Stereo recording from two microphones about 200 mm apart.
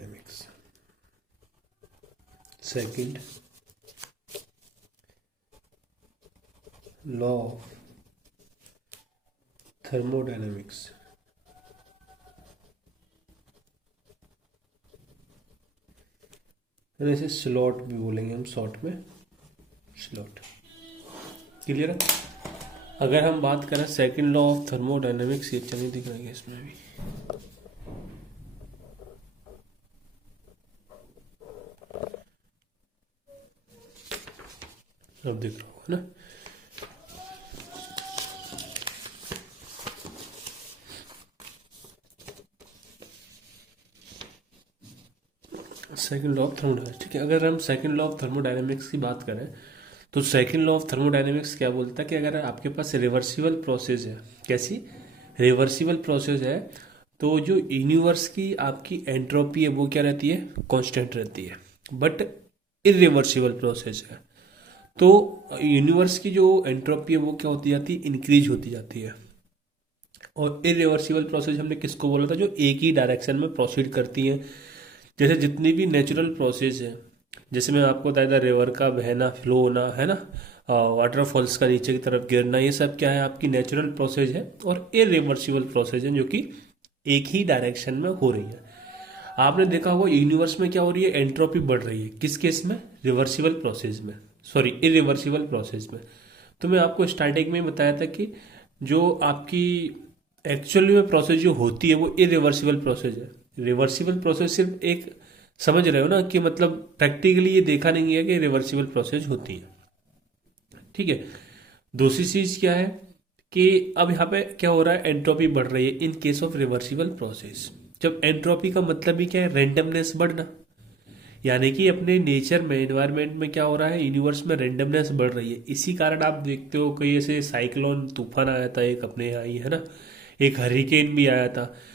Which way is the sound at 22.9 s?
50° right (ahead or behind).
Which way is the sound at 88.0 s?
50° right (ahead or behind).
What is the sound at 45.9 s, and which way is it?
Speech, 50° right (ahead or behind).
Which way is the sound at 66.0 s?
50° right (ahead or behind).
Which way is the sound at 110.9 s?
55° right (ahead or behind).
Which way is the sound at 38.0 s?
25° right (ahead or behind).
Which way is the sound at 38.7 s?
25° right (ahead or behind).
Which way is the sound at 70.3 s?
55° right (ahead or behind).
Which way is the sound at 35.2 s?
50° right (ahead or behind).